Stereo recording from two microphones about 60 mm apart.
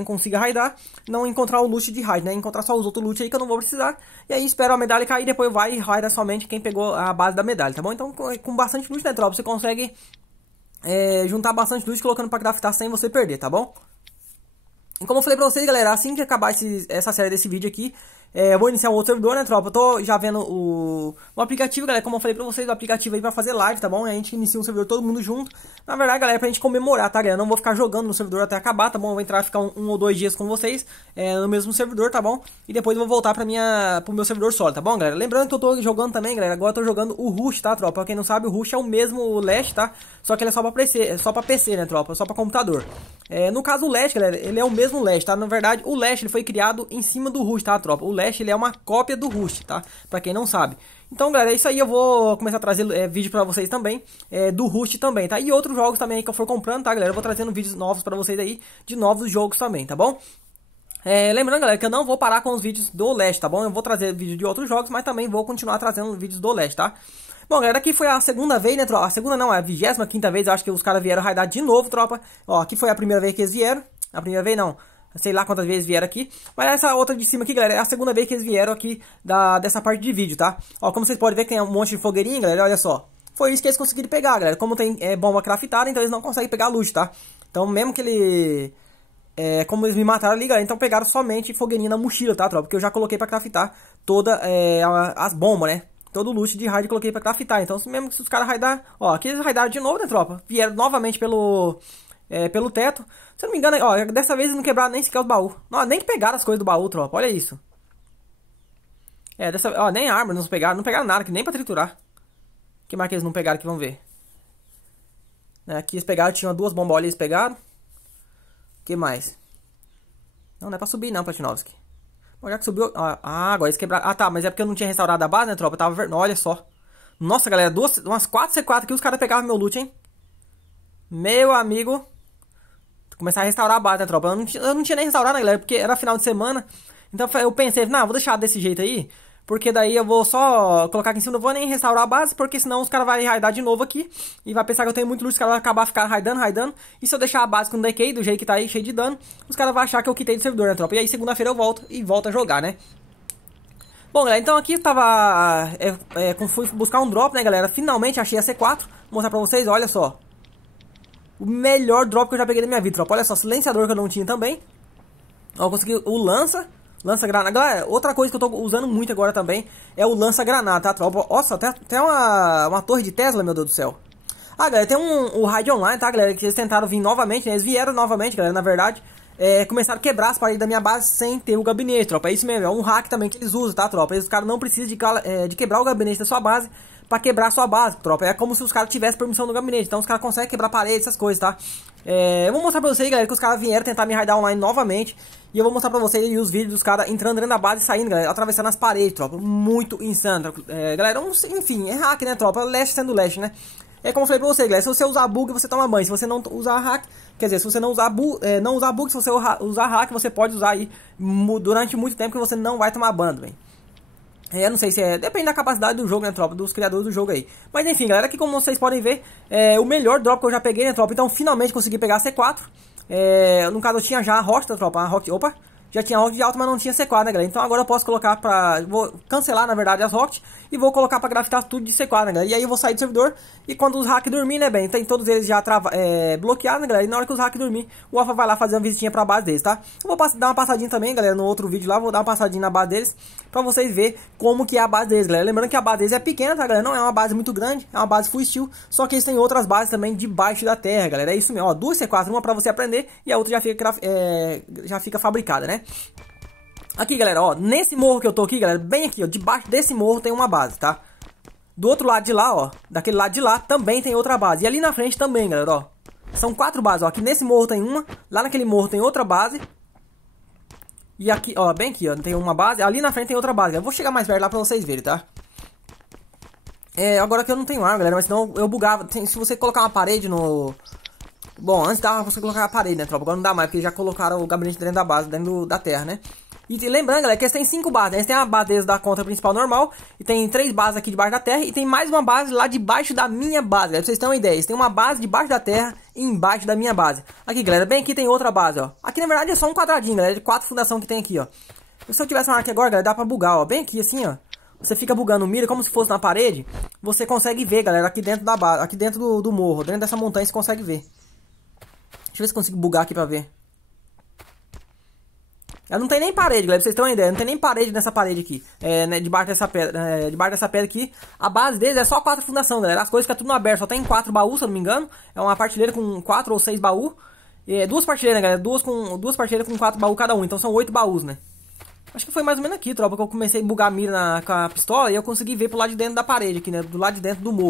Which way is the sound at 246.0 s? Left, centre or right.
Left.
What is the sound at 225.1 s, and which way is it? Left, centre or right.
Speech, left.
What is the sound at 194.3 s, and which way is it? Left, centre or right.
Speech, left.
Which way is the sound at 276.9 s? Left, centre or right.
Left.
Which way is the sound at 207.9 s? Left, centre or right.
Left.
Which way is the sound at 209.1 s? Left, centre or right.
Left.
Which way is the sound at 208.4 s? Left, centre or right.
Left.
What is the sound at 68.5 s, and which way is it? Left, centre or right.
Speech, left.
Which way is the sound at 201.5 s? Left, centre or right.
Left.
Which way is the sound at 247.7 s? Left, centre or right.
Left.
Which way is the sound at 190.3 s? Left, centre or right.
Left.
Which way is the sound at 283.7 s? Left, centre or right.
Left.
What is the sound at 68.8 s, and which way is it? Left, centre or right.
Speech, left.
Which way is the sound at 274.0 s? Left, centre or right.
Left.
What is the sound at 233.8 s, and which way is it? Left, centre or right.
A man's voice, left.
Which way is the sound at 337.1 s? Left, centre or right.
Left.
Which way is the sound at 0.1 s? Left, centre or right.
Left.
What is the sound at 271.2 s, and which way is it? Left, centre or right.
Speech, left.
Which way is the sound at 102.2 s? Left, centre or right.
Left.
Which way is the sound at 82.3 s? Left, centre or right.
Left.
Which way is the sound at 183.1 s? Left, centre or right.
Left.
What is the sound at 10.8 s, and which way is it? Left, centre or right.
Speech, left.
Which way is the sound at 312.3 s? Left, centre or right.
Left.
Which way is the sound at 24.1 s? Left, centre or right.
Left.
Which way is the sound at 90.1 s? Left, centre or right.
Left.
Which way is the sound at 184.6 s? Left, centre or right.
Left.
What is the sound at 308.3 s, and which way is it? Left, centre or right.
Speech, left.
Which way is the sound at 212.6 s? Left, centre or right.
Left.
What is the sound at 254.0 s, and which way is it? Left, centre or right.
Speech, left.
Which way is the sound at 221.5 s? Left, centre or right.
Left.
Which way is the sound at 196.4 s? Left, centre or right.
Left.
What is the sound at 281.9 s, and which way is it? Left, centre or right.
Speech, left.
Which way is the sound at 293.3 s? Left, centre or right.
Left.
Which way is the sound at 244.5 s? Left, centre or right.
Left.